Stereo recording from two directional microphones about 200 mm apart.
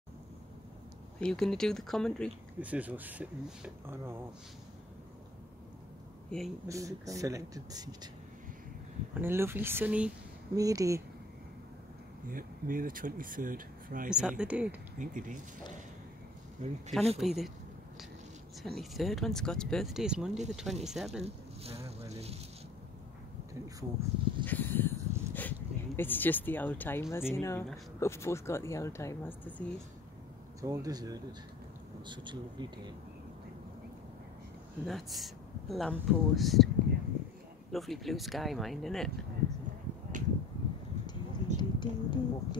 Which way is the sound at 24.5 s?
10° left (ahead or behind).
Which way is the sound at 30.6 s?
15° right (ahead or behind).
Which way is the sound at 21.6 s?
30° right (ahead or behind).